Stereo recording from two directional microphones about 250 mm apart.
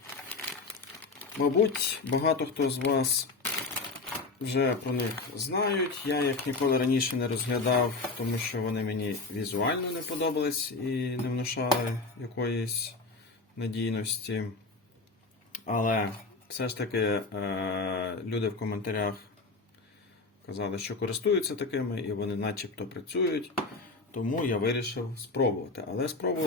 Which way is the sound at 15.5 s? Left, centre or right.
Left.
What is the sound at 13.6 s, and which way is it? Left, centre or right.
Speech, left.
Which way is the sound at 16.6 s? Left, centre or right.
Left.